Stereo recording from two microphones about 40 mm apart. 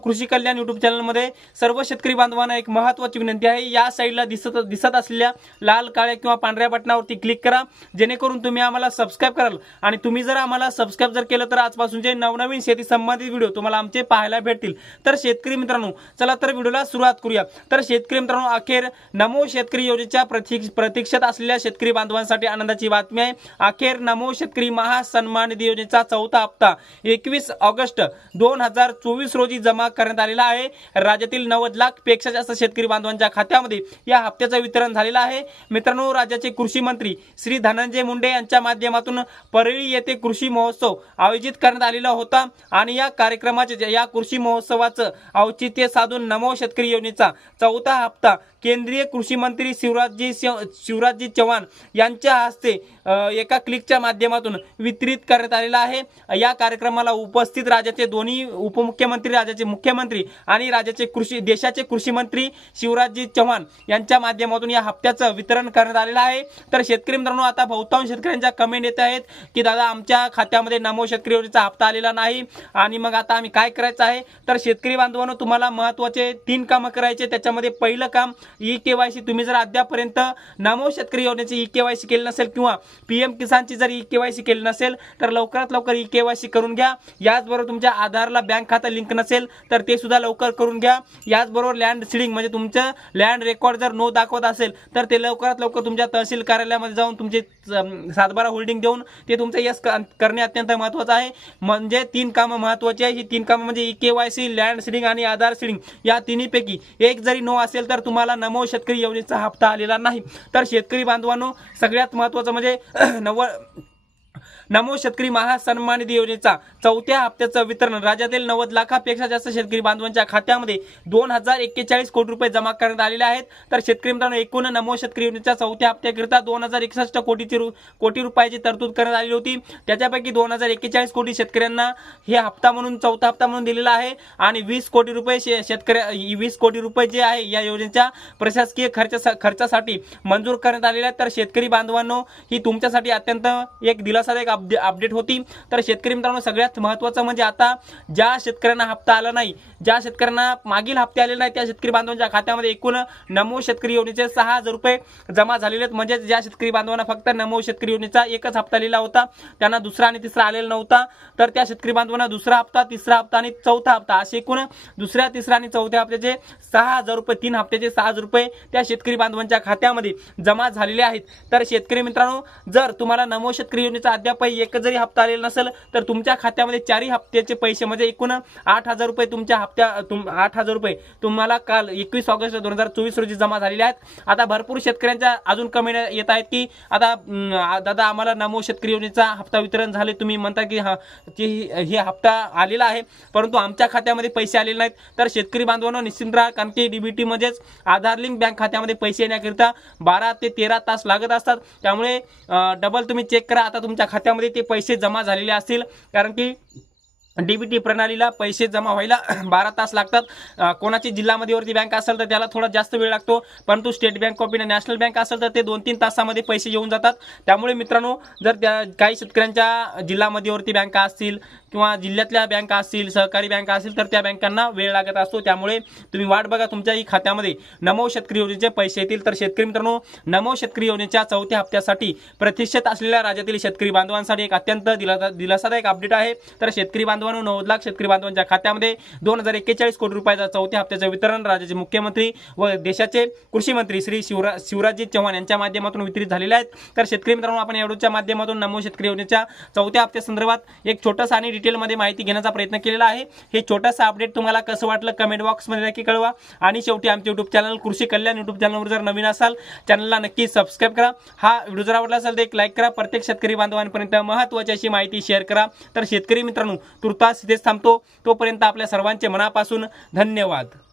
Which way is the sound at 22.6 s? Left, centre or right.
Right.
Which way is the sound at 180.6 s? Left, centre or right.
Right.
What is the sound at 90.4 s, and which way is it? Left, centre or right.
Speech, right.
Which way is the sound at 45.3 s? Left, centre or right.
Centre.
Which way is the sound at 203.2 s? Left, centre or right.
Centre.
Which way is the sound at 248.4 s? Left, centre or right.
Right.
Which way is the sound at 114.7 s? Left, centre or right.
Right.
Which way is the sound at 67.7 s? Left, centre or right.
Centre.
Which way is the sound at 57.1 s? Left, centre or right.
Centre.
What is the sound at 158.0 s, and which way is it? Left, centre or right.
Speech, right.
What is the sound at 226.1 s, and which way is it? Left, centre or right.
Speech, centre.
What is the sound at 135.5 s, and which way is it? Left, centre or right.
Speech, right.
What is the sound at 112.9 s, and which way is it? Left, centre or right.
Speech, right.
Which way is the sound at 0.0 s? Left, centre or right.
Right.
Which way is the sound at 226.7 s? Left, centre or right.
Centre.